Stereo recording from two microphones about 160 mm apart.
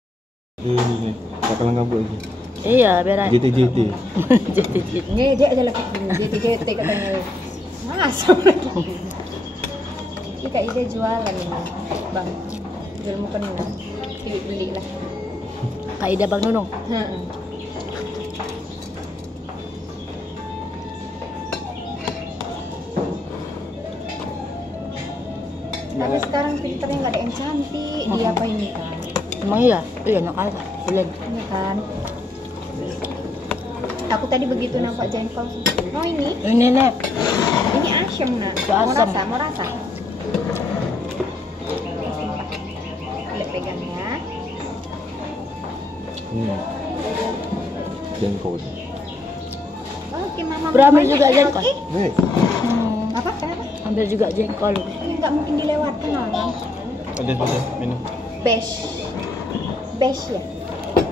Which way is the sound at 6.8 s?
15° right (ahead or behind).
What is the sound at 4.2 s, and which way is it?
Speech, 15° right (ahead or behind).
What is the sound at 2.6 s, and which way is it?
Speech, 10° right (ahead or behind).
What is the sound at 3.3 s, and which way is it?
A man's voice, 35° right (ahead or behind).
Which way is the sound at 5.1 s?
30° right (ahead or behind).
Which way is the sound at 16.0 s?
10° right (ahead or behind).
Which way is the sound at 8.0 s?
25° right (ahead or behind).